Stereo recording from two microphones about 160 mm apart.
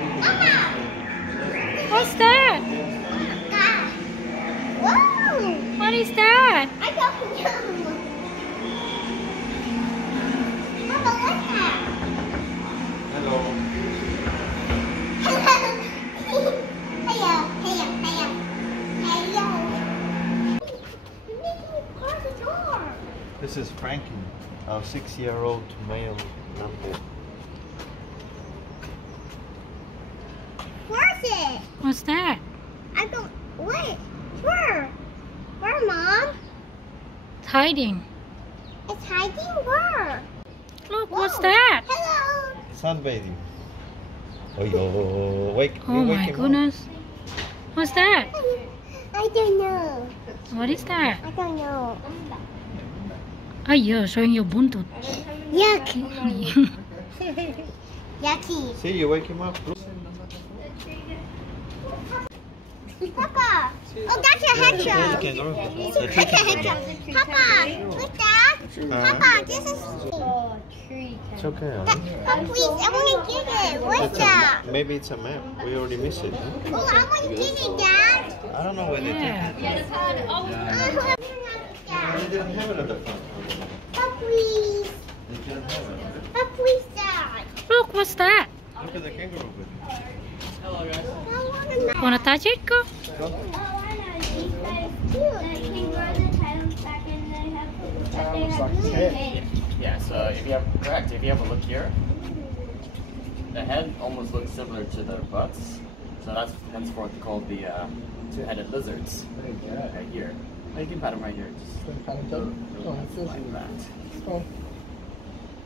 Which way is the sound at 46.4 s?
5° left (ahead or behind).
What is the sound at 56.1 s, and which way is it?
Speech, 5° left (ahead or behind).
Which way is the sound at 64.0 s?
55° left (ahead or behind).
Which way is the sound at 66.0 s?
55° left (ahead or behind).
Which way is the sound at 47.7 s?
5° left (ahead or behind).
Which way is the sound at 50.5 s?
5° left (ahead or behind).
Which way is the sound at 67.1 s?
35° left (ahead or behind).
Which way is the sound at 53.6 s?
Centre (ahead or behind).